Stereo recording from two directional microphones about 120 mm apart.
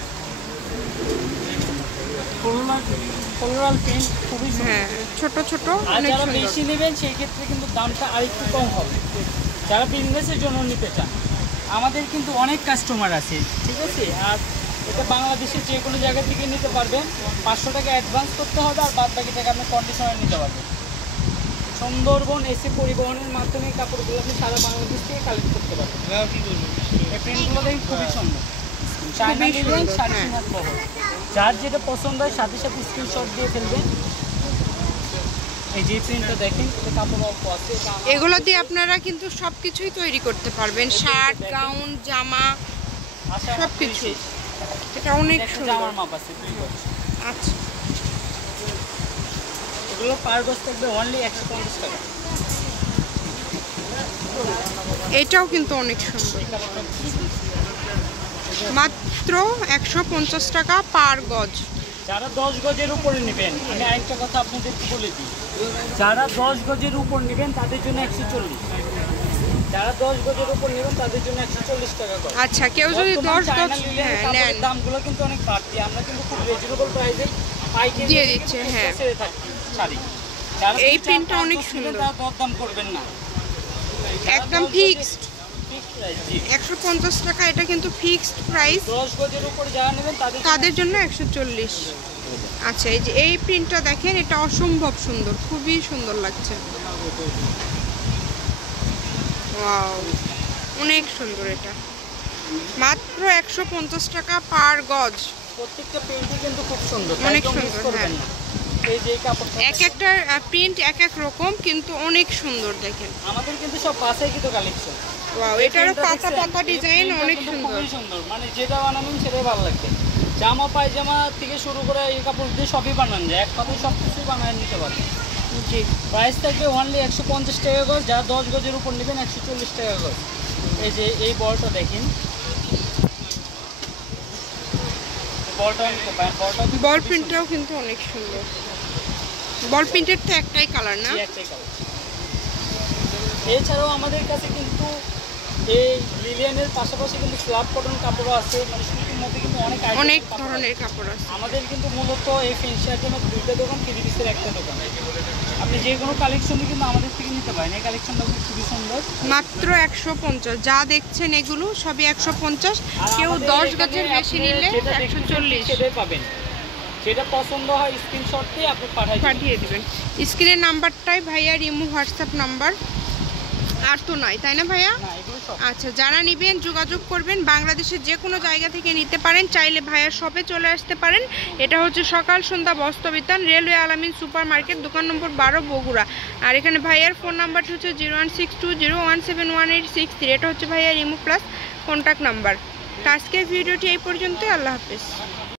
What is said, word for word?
হ্যাঁ ছোট ছোট অনেক সুন্দর। বেশি নেবেন সেই ক্ষেত্রে কিন্তু দামটা আরেকটু কম হবে। যারা বিজনেসের জন্য নিতে চান, আমাদের কিন্তু অনেক কাস্টমার আছে, ঠিক আছে। আর এটা বাংলাদেশের যে কোনো জায়গা থেকে নিতে পারবেন। পাঁচশো টাকা অ্যাডভান্স করতে হবে, আর বাদ বাকি টাকা আপনি কন্ডিশনার নিতে পারবেন। সুন্দরবন এসে পরিবহনের মাধ্যমে কাপড়গুলো আপনি সারা বাংলাদেশ থেকে কালেক্ট করতে পারবেন। এই প্রিন্টগুলো দেখেন খুবই সুন্দর, চায়না ডিজাইন, সাড়ে তিন হাত বহর। যার যেটা পছন্দ হয় সাথে সাথে স্ক্রিনশট দিয়ে ফেলবেন। এই যে প্রিন্টটা দেখেন, এটা কাপড় অল্প আছে। এগুলো দিয়ে আপনারা কিন্তু সব কিছুই তৈরি করতে পারবেন, শার্ট, গাউন, জামা, সব কিছু। এটা অনেক সুন্দর। জামার মাপ আছে দুই গজ। আচ্ছা, এগুলো পার গজ থাকবে অনলি একশো পঞ্চাশ টাকা। এটাও কিন্তু অনেক সুন্দর, মাত্র একশো পঞ্চাশ টাকা পার গজ। যারা দশ গজের উপরে নেবেন, আমি আরেকটা কথা আপনাদেরকে বলে দিই, যারা দশ গজের উপর নেবেন তাদের জন্য একশো চল্লিশ। যারা দশ গজের উপর নেবেন তাদের জন্য একশো চল্লিশ টাকা গজ। আচ্ছা, কেউ যদি দশ গজ নেন, দামগুলো কিন্তু অনেক বাড়তি। আমরা কিন্তু খুব রিজনেবল প্রাইসে পাইকারি দিয়ে দিচ্ছি। হ্যাঁ, ছেড়ে থাকি শাড়ি। এই প্রিন্টটা অনেক সুন্দর, তারা দরদাম করবেন না, একদম ফিক্সড একশো পঞ্চাশ টাকা। এটা কিন্তু ফিক্সড প্রাইস। দশ গজের উপর যারা নেবেন তাদের জন্য একশো চল্লিশ। আচ্ছা, এই যে এই প্রিন্টটা দেখেন, এটা অসম্ভব সুন্দর, খুবই সুন্দর লাগছে। ওয়াও, অনেক সুন্দর। এটা মাত্র একশো পঞ্চাশ টাকা পার গজ। প্রত্যেকটা প্রিন্টই কিন্তু খুব সুন্দর, অনেক সুন্দর। হ্যাঁ, এই যে কাপড়টা এক একটা প্রিন্ট এক এক রকম, কিন্তু অনেক সুন্দর। দেখেন আমাদের কিন্তু সব বাছাইকৃত কালেকশন। ওয়াও, এটারও পাতা পাতা ডিজাইন অনেক সুন্দর, খুবই সুন্দর। মানে যেটা বানাবেন সেটাই ভালো লাগবে। জামা পায়জামা থেকে শুরু করে এই কাপড় দিয়ে সবই বানানো যায়, এক কথায় সব কিছুই বানিয়ে নিতে পারবেন। জি, প্রাইস থাকবে অনলি একশো পঞ্চাশ টাকা গজ। যারা দশ গজের উপর নেবেন একশো চল্লিশ টাকা গজ। এই যে এই বলটা দেখেন, বলটা বল প্রিন্টটাও কিন্তু অনেক সুন্দর। বল প্রিন্টের তো একটাই কালার না? একটাই কালার। এছাড়াও আমাদের কাছে কিন্তু এই লিলিয়ানের পাশাপাশি কিন্তু স্ল্যাব কটন কাপড়ও আছে। মানে সুতির মধ্যে কিন্তু অনেক অনেক ধরনের কাপড় আছে। আমাদের কিন্তু মূলত এই ফ্যান্সি আইটেমের দুইটা দোকান, থ্রি পিসের একটা দোকান। আপনি যে কোনো কালেকশনই কিন্তু আমাদের থেকে নিতে পারেন। এই কালেকশনটা খুবই সুন্দর, মাত্র একশো পঞ্চাশ। যা দেখছেন এগুলো সবই একশো পঞ্চাশ। কেউ দশ গজের বেশি নিলে একশো চল্লিশ সেটাই পাবেন। যেটা পছন্দ হয় স্ক্রিনশট দিয়ে আপনি পাঠিয়ে দেবেন। স্ক্রিনের নাম্বারটাই ভাইয়া ইমো হোয়াটসঅ্যাপ নাম্বার, আর তো নাই, তাই না ভাইয়া? আচ্ছা, যারা নেবেন যোগাযোগ করবেন। বাংলাদেশের যে কোনো জায়গা থেকে নিতে পারেন, চাইলে ভাইয়ার শপে চলে আসতে পারেন। এটা হচ্ছে সকাল সন্ধ্যা বস্ত্রবিতান, রেলওয়ে আলামিন সুপার মার্কেট, দোকান নম্বর বারো, বগুড়া। আর এখানে ভাইয়ার ফোন নাম্বারটা হচ্ছে zero one six two zero one seven one eight six three. এটা হচ্ছে ভাইয়ার ইমো প্লাস কন্ট্যাক্ট নাম্বার। তো আজকের ভিডিওটি এই পর্যন্তই। আল্লাহ হাফেজ।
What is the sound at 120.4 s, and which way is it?
Speech, 90° left.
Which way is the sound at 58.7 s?
10° right (ahead or behind).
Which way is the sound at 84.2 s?
10° right (ahead or behind).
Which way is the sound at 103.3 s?
15° right (ahead or behind).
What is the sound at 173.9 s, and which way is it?
Speech, 20° right (ahead or behind).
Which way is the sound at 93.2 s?
15° right (ahead or behind).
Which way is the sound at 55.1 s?
15° right (ahead or behind).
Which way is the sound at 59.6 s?
Centre (ahead or behind).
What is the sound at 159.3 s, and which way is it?
Speech, 15° right (ahead or behind).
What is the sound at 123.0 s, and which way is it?
Speech, 15° left (ahead or behind).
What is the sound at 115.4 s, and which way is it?
Speech, 35° right (ahead or behind).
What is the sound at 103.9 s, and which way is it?
Speech, centre (ahead or behind).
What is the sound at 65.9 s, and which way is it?
Speech, 30° left (ahead or behind).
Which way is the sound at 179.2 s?
Centre (ahead or behind).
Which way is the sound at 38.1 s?
10° right (ahead or behind).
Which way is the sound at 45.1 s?
20° right (ahead or behind).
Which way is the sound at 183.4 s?
5° left (ahead or behind).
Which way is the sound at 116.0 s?
20° right (ahead or behind).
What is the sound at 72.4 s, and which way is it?
Speech, 5° right (ahead or behind).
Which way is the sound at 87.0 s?
20° right (ahead or behind).